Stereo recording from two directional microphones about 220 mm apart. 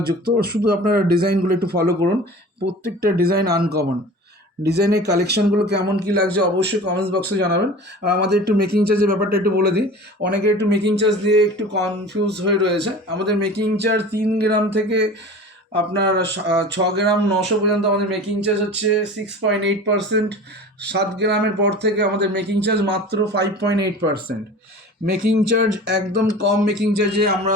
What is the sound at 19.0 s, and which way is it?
Speech, 55° right (ahead or behind).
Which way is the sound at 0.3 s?
45° right (ahead or behind).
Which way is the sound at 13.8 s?
50° right (ahead or behind).